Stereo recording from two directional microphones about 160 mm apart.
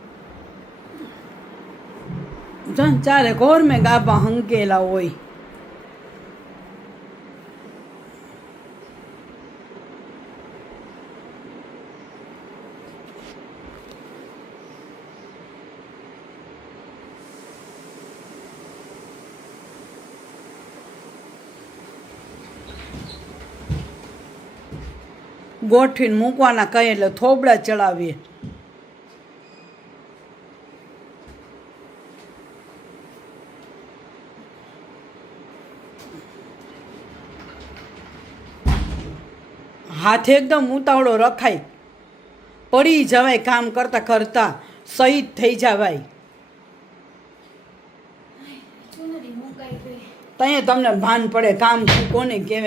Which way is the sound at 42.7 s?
Centre (ahead or behind).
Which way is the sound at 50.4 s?
5° right (ahead or behind).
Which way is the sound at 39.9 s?
Centre (ahead or behind).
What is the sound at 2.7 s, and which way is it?
Speech, centre (ahead or behind).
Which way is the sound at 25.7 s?
Centre (ahead or behind).